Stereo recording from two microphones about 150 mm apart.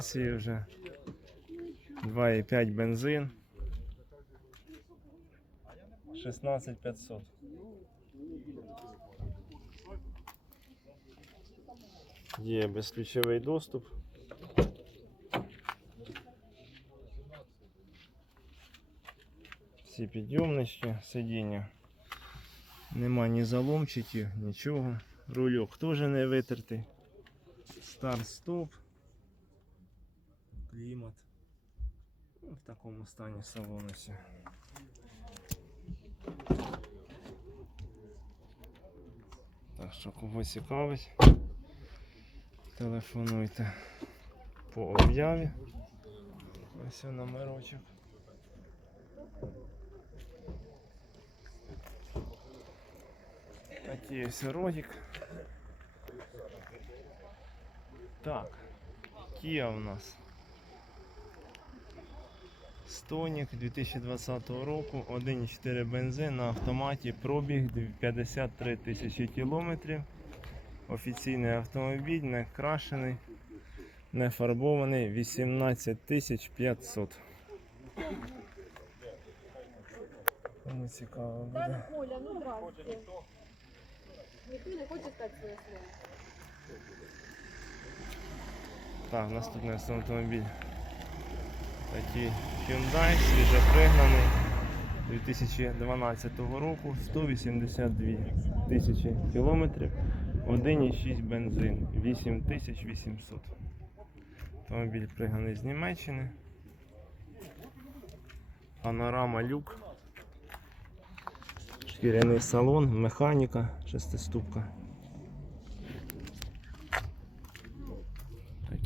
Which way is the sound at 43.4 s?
Centre (ahead or behind).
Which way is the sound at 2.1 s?
20° right (ahead or behind).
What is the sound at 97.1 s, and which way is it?
Speech, 20° right (ahead or behind).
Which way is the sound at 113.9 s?
Centre (ahead or behind).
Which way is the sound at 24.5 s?
25° right (ahead or behind).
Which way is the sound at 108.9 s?
15° right (ahead or behind).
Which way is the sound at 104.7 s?
15° right (ahead or behind).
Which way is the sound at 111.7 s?
Centre (ahead or behind).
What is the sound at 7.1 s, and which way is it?
Speech, 5° left (ahead or behind).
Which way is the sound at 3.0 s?
10° right (ahead or behind).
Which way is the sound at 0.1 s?
20° right (ahead or behind).